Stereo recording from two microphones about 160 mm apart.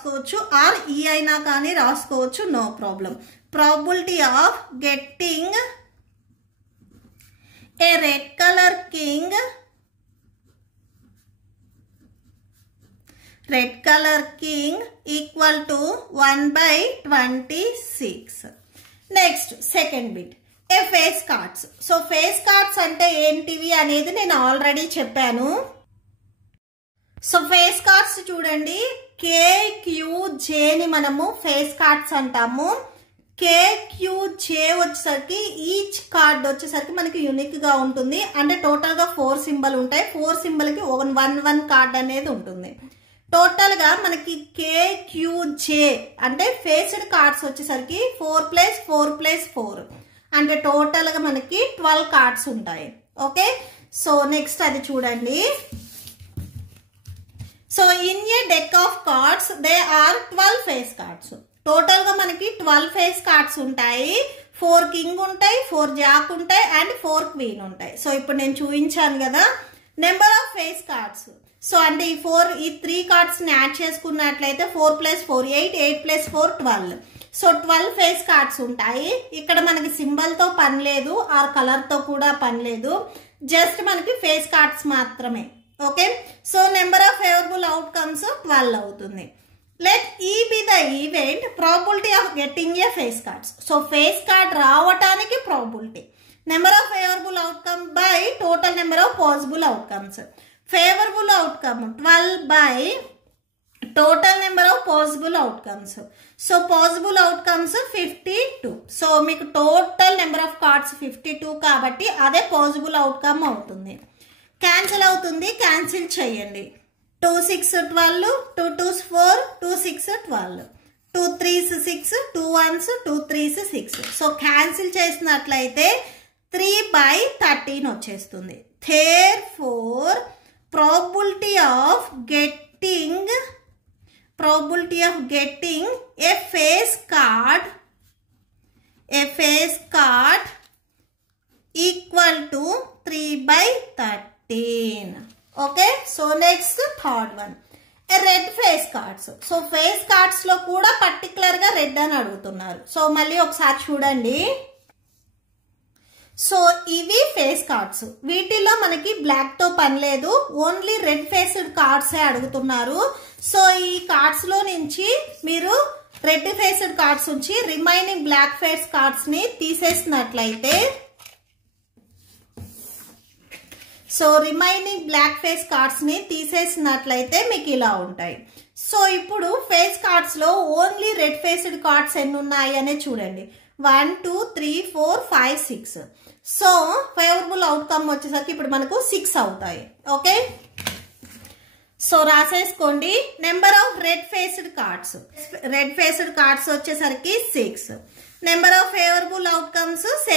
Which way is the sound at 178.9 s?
35° right (ahead or behind).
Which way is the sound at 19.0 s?
40° right (ahead or behind).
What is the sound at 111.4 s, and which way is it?
A woman's voice, 40° right (ahead or behind).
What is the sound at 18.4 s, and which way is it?
Speech, 60° right (ahead or behind).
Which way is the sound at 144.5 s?
45° right (ahead or behind).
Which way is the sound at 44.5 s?
30° right (ahead or behind).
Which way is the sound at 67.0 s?
35° right (ahead or behind).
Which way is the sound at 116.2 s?
55° right (ahead or behind).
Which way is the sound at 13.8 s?
90° right.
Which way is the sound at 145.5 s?
25° right (ahead or behind).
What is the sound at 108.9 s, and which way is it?
A woman's voice, 45° right (ahead or behind).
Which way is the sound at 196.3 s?
70° right (ahead or behind).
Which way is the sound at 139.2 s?
80° right.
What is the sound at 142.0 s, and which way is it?
Speech, 70° right (ahead or behind).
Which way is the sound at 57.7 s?
40° right (ahead or behind).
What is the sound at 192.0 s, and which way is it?
A woman's voice, 35° right (ahead or behind).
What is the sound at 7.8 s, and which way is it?
A woman's voice, 85° right.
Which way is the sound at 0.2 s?
80° right.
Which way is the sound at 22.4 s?
30° right (ahead or behind).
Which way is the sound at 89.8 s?
45° right (ahead or behind).